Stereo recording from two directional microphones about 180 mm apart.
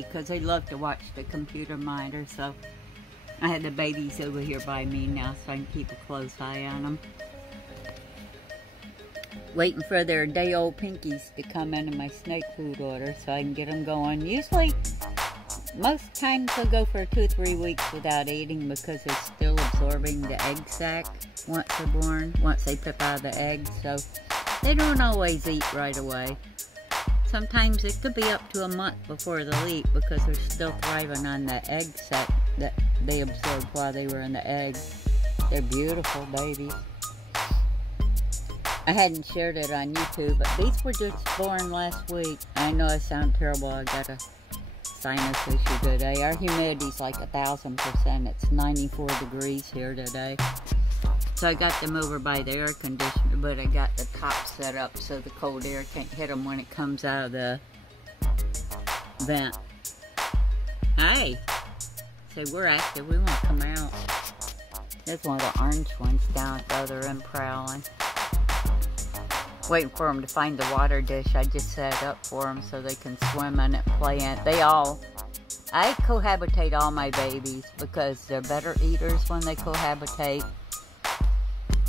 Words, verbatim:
because they love to watch the computer monitor, so I had the babies over here by me now so I can keep a close eye on them. Waiting for their day-old pinkies to come into my snake food order so I can get them going. Usually, most times they'll go for two or three weeks without eating because they're still absorbing the egg sac once they're born, once they pop out of the egg, so they don't always eat right away. Sometimes it could be up to a month before they'll eat because they're still thriving on the egg sac that they absorbed while they were in the egg. They're beautiful babies. I hadn't shared it on YouTube, but these were just born last week. I know I sound terrible. I got a sinus issue today. Our humidity's like a thousand percent. It's ninety-four degrees here today. So I got them over by the air conditioner, but I got the top set up so the cold air can't hit them when it comes out of the vent. Hey, say we're active. We want to come out. There's one of the orange ones down at the other end prowling. Waiting for them to find the water dish I just set up for them so they can swim in it, play in it. They all, I cohabitate all my babies because they're better eaters when they cohabitate.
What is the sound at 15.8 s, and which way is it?
Speech, 15° right (ahead or behind).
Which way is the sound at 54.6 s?
20° right (ahead or behind).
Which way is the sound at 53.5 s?
15° right (ahead or behind).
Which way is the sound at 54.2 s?
Centre (ahead or behind).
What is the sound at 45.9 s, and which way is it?
Speech, 20° right (ahead or behind).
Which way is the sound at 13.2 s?
10° right (ahead or behind).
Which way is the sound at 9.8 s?
10° right (ahead or behind).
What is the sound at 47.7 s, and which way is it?
Music, centre (ahead or behind).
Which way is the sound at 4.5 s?
30° right (ahead or behind).